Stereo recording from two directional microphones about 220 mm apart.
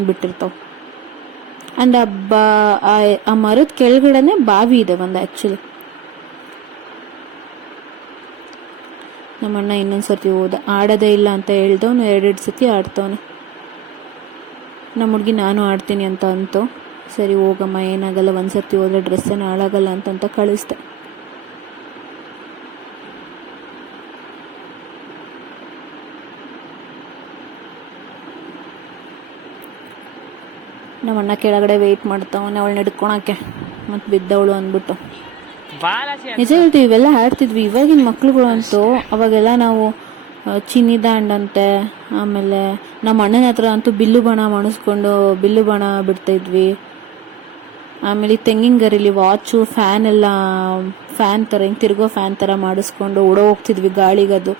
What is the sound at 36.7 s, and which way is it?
Speech, 30° right (ahead or behind).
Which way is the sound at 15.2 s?
35° right (ahead or behind).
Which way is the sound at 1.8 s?
35° right (ahead or behind).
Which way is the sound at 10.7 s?
35° right (ahead or behind).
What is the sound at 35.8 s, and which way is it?
Speech, 5° left (ahead or behind).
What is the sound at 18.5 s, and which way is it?
Speech, 35° right (ahead or behind).